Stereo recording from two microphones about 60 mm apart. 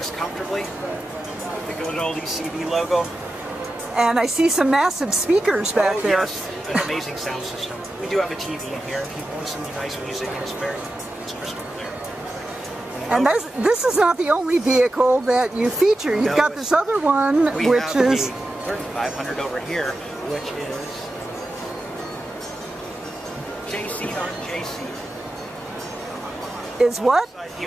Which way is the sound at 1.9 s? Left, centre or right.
Centre.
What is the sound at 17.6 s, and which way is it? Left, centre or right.
Speech, centre.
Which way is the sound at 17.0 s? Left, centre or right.
Right.